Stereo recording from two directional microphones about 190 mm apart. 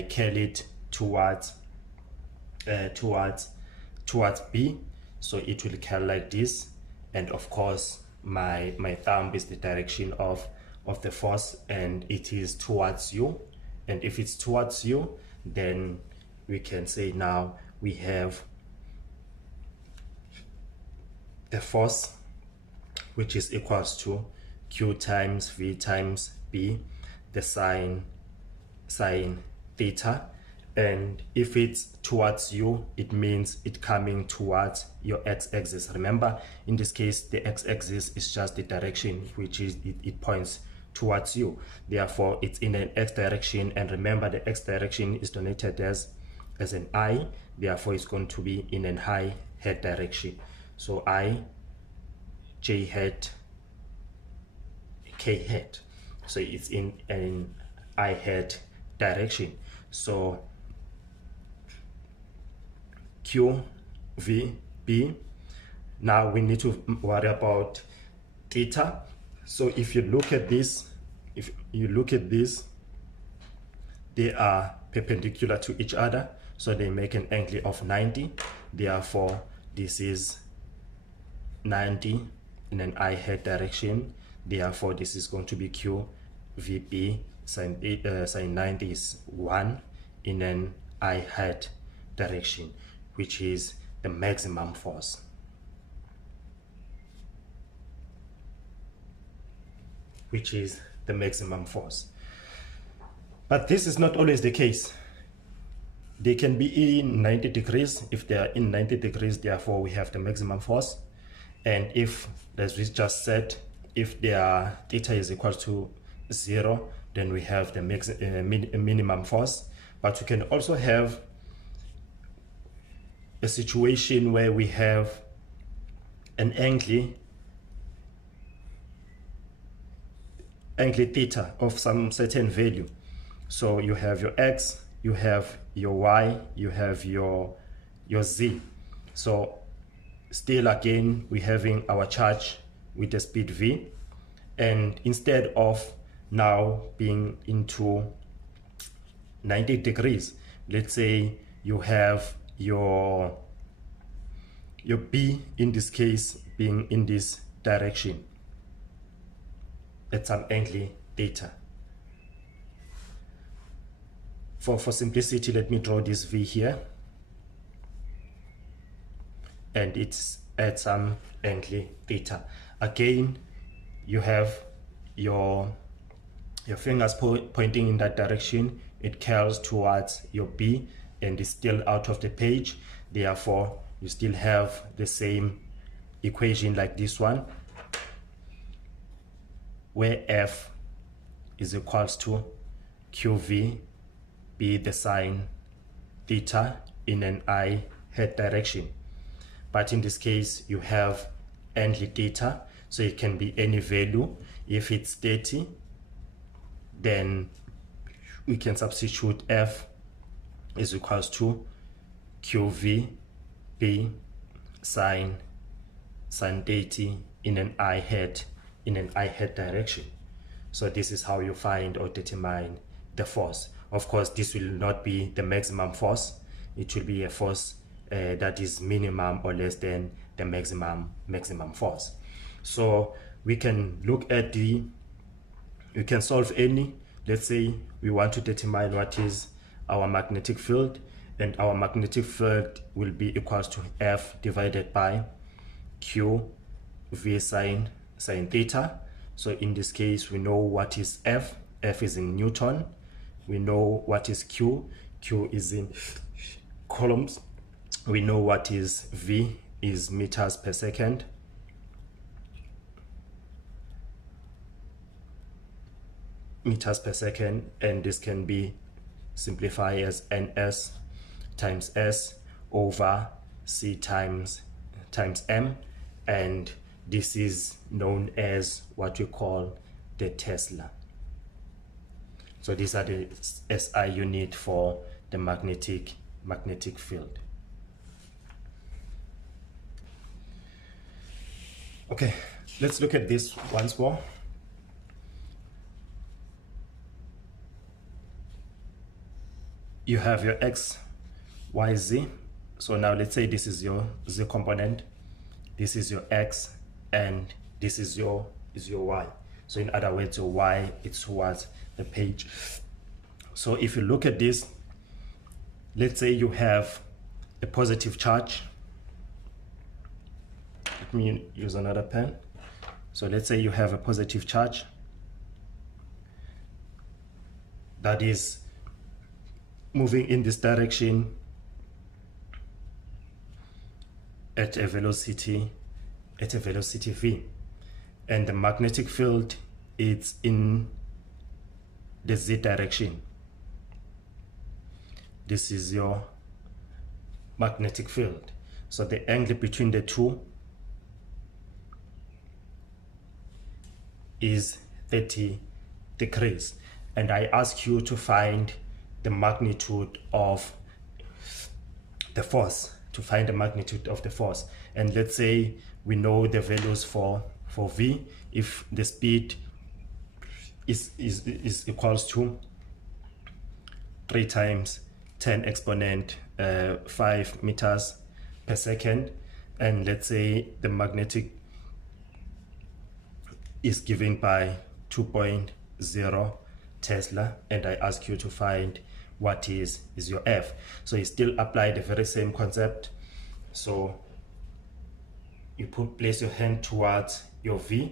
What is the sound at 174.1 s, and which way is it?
Speech, 60° right (ahead or behind).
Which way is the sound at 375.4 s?
55° right (ahead or behind).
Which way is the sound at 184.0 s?
60° right (ahead or behind).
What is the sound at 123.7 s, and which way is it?
Speech, 55° right (ahead or behind).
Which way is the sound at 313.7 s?
55° right (ahead or behind).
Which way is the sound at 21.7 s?
50° right (ahead or behind).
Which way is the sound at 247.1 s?
55° right (ahead or behind).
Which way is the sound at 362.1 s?
55° right (ahead or behind).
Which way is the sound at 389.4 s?
60° right (ahead or behind).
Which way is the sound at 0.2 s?
55° right (ahead or behind).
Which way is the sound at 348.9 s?
60° right (ahead or behind).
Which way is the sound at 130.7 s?
55° right (ahead or behind).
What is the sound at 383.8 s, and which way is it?
Speech, 55° right (ahead or behind).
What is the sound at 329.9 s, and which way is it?
Speech, 55° right (ahead or behind).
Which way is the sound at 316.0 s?
55° right (ahead or behind).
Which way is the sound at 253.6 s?
55° right (ahead or behind).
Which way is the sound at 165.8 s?
55° right (ahead or behind).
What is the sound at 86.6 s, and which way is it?
Speech, 55° right (ahead or behind).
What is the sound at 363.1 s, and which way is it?
Speech, 55° right (ahead or behind).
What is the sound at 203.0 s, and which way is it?
Speech, 55° right (ahead or behind).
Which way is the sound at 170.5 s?
60° right (ahead or behind).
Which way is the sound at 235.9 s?
55° right (ahead or behind).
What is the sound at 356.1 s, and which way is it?
Speech, 50° right (ahead or behind).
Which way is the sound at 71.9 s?
55° right (ahead or behind).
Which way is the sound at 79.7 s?
55° right (ahead or behind).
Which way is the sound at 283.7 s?
55° right (ahead or behind).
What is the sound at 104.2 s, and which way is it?
Speech, 50° right (ahead or behind).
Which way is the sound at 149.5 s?
55° right (ahead or behind).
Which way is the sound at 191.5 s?
55° right (ahead or behind).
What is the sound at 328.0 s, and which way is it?
Speech, 60° right (ahead or behind).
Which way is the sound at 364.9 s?
60° right (ahead or behind).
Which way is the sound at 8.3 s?
55° right (ahead or behind).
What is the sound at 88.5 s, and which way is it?
Speech, 55° right (ahead or behind).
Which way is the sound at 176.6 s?
60° right (ahead or behind).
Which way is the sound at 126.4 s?
55° right (ahead or behind).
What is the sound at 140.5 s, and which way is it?
Speech, 55° right (ahead or behind).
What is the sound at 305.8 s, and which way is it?
Speech, 55° right (ahead or behind).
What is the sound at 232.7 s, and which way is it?
Speech, 55° right (ahead or behind).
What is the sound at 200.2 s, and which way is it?
Speech, 55° right (ahead or behind).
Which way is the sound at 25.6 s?
55° right (ahead or behind).